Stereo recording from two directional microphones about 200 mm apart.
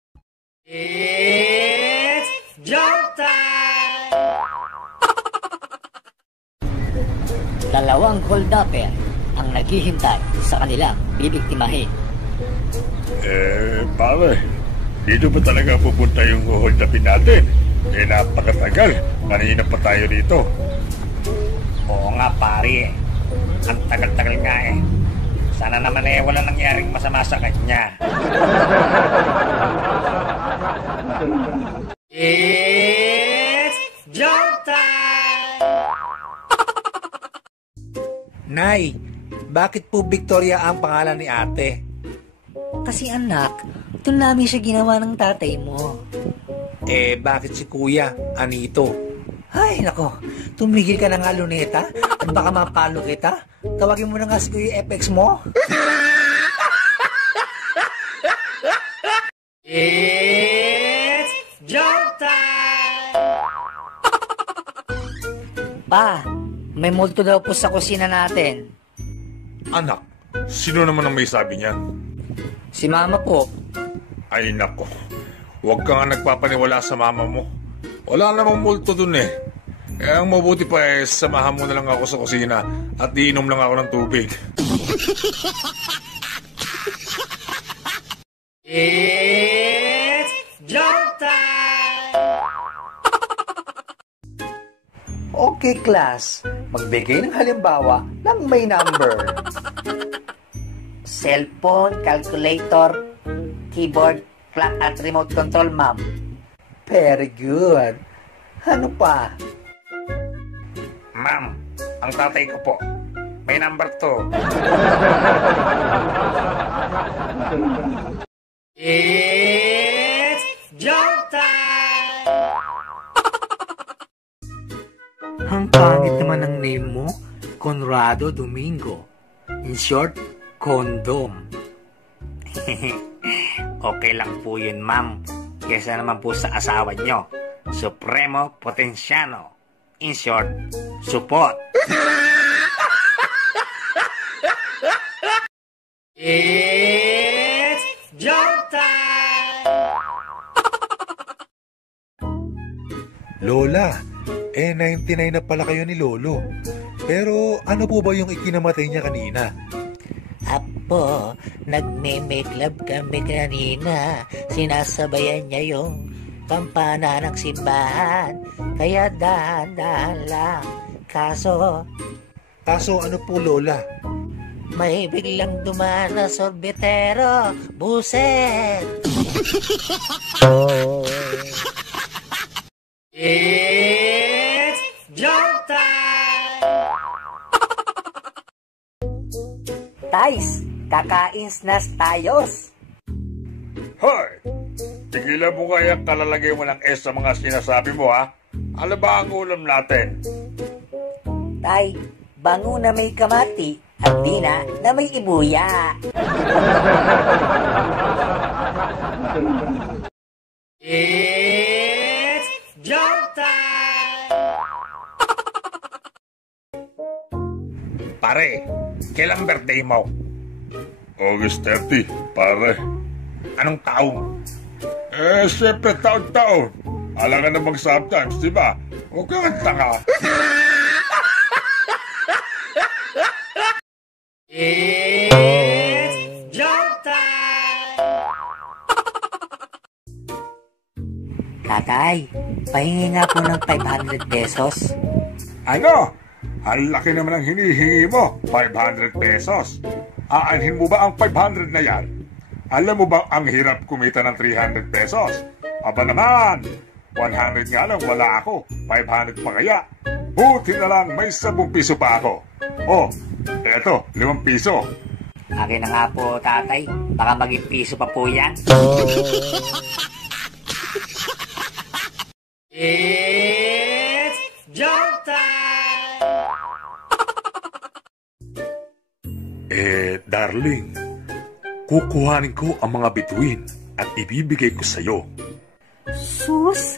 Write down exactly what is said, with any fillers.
It's joke time! Dalawang hold-upper ang naghihintay sa kanilang bibiktimahin. Eh, pare, dito ba talaga pupunta yung hold-upin natin? Eh, napakatagal. Kanina pa tayo dito. Oo nga, pare. Ang tagal-tagal nga eh. Sana naman eh, wala nangyaring masama sa kanya. It's joke time! Nay, bakit po Victoria ang pangalan ni ate? Kasi anak, ito namin siya ginawa ng tatay mo. Eh, bakit si kuya, Anito? Ay, nako, tumigil ka na nga, Luneta, at baka mapalo kita. Tawagin mo na nga si Kuya F X mo. It's joke time! Pa, may multo daw po sa kusina natin. Anak, sino naman ang may sabi niyan? Si mama po. Ay nako, huwag ka nga nagpapaniwala sa mama mo. Wala namang multo dun eh. Eh, ang mabuti pa eh, samahan mo na lang ako sa kusina at iinom lang ako ng tubig. It's joke time! Okay, class. Magbigay ng halimbawa ng may number. Cellphone, calculator, keyboard, clock at remote control, ma'am. Very good. Ano pa? Ma'am, ang tatay ko po. May number two. It's joke time! Ang pangit naman ng name mo, Conrado Domingo. In short, Condom. Okay lang po yun, ma'am. Kesa naman po sa asawa nyo, Supremo Potenciano. In short, support. It's joke time! Lola, eh ninety-nine na pala kayo ni Lolo. Pero ano po ba yung ikinamatay niya kanina? Apo, nagme-make love kami kanina. Sinasabayan niya yung kampana ng simbahan. Kaya dahan-dahan lang. Kaso... Kaso ano po, Lola? May biglang dumaan na sorbetero. Buset! Oh. It's joke time! Tais, kakain snacks tayos. Hoy! Tigilan mo kaya kalalagay mo ng S sa mga sinasabi mo, ha? Ano ba ang ulam natin? Tay, bango na may kamati at dina na may ibuya. It's joke time! Pare, kailang birthday mo? August thirty, pare. Anong taon? Eh, siyempre taon-taon. Alam ka namang sometimes, di ba? Huwag kang tanga. It's joke time! Tatay, pahingi nga po ng five hundred pesos. Ano? Ang laki naman ang hinihingi mo, five hundred pesos. Aanhin mo ba ang five hundred na yan? Alam mo ba ang hirap kumita ng three hundred pesos? Aba naman, one hundred nga lang wala ako, five hundred pa kaya. Buti na lang may sabong piso pa ako. Oh, eto, limang piso. Akin na nga po, tatay. Baka maging piso pa po yan. It's joke time! Eh, darling, kukuhanin ko ang mga bituin at ibibigay ko sa'yo. Sus,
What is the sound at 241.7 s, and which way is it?
Speech, 15° left (ahead or behind).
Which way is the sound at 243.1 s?
Centre (ahead or behind).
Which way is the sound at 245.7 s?
20° left (ahead or behind).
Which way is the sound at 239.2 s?
Centre (ahead or behind).